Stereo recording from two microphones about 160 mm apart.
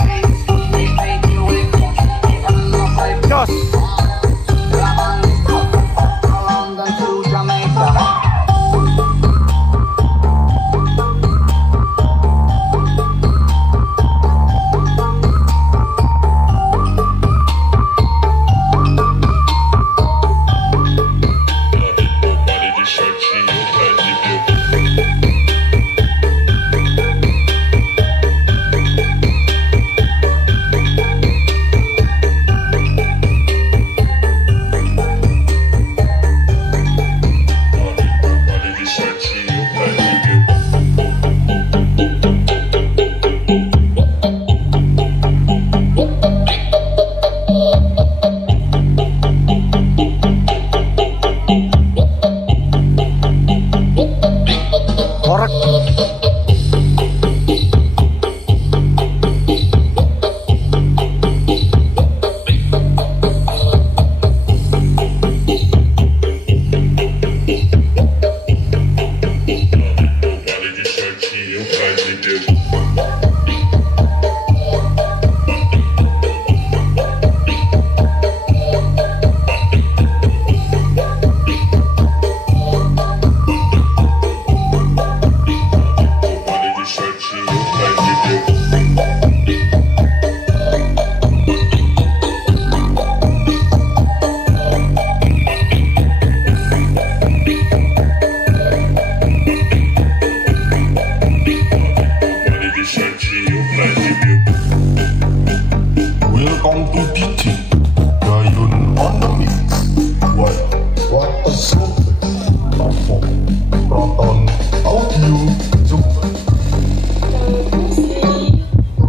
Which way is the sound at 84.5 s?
10° left (ahead or behind).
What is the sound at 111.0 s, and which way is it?
Music, 90° left.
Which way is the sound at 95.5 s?
65° right (ahead or behind).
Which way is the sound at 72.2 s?
35° left (ahead or behind).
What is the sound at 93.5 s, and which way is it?
Music, 25° right (ahead or behind).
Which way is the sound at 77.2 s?
90° left.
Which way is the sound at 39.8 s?
55° left (ahead or behind).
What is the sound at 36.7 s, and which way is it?
Music, 40° left (ahead or behind).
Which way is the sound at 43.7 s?
45° left (ahead or behind).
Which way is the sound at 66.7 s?
90° left.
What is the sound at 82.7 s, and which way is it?
Music, 35° left (ahead or behind).